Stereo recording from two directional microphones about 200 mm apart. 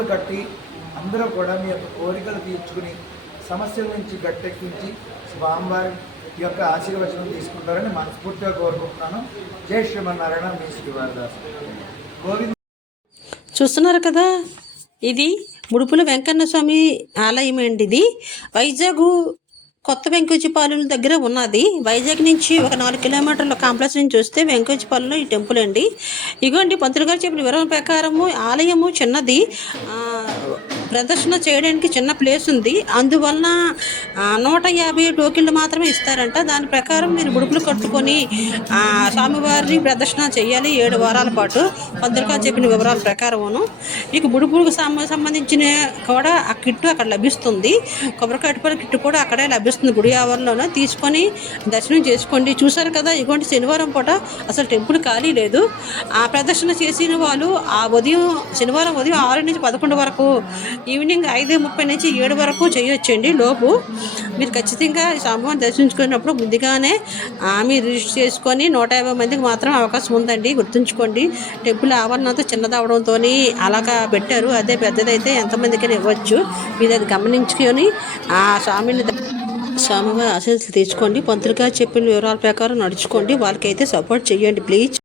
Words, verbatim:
కట్టి అందరూ కూడా మీ యొక్క కోరికలు తీర్చుకుని సమస్యల నుంచి గట్టెక్కించి స్వామివారి యొక్క ఆశీర్వచనం తీసుకుంటారని మనస్ఫూర్తిగా కోరుకుంటున్నాను. జై శ్రీమన్నారాయణ, మీ శ్రీవారిదాస్ గోవింద. చూస్తున్నారు కదా, ఇది ముడుపుల వెంకన్న స్వామి ఆలయం అండి. ఇది వైజాగ్ కొత్త వెంకోజీపాలెం దగ్గర ఉన్నది. వైజాగ్ నుంచి ఒక నాలుగు కిలోమీటర్ల కాంప్లెక్స్ నుంచి చూస్తే వెంకోజీపాలెంలో ఈ టెంపుల్ అండి. ఇగోండి పంతులు గారు చెప్పిన వివరణ ప్రకారము ఆలయము చిన్నది, ప్రదర్శన చేయడానికి చిన్న ప్లేస్ ఉంది. అందువలన నూట యాభై టోకెన్లు మాత్రమే ఇస్తారంట. దాని ప్రకారం మీరు ముడుపులు కట్టుకొని స్వామివారిని ప్రదర్శన చేయాలి ఏడు వారాల పాటు, పంతులు గారు చెప్పిన వివరాల ప్రకారమును. మీకు ముడుపులకు సంబంధించిన కూడా ఆ కిట్టు అక్కడ లభిస్తుంది. కొబ్బరికాయ అటుపల కిట్టు కూడా అక్కడే లభిస్తుంది. గుడి ఆవరణలోనే తీసుకొని దర్శనం చేసుకోండి. చూసారు కదా, ఇటువంటి శనివారం పూట అసలు టెంపుల్ ఖాళీ లేదు. ఆ ప్రదర్శన చేసిన వాళ్ళు ఆ ఉదయం శనివారం ఉదయం ఆరు నుంచి పదకొండు వరకు, ఈవినింగ్ ఐదు ముప్పై నుంచి ఏడు వరకు చేయొచ్చండి. లోపు మీరు ఖచ్చితంగా స్వామివారిని దర్శించుకున్నప్పుడు ముందుగానే మీరు రిజిస్టర్ చేసుకొని నూట యాభై మందికి మాత్రం అవకాశం ఉందండి. గుర్తుంచుకోండి, టెంపుల్ ఆవరణతో చిన్నదవడంతో అలాగా పెట్టారు. అదే పెద్దదైతే ఎంతమందికైనా ఇవ్వచ్చు. మీరు అది గమనించుకొని ఆ స్వామిని స్వామివారి ఆశీస్సులు తీసుకోండి. పంతులుగా చెప్పిన వివరాల ప్రకారం నడుచుకోండి. వాళ్ళకైతే సపోర్ట్ చేయండి ప్లీజ్.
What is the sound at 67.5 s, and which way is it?
Speech, 5° right (ahead or behind).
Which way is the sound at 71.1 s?
30° left (ahead or behind).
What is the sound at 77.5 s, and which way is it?
Speech, 10° right (ahead or behind).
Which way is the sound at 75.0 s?
30° left (ahead or behind).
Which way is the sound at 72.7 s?
5° right (ahead or behind).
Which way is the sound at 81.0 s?
20° left (ahead or behind).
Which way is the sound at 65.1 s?
Centre (ahead or behind).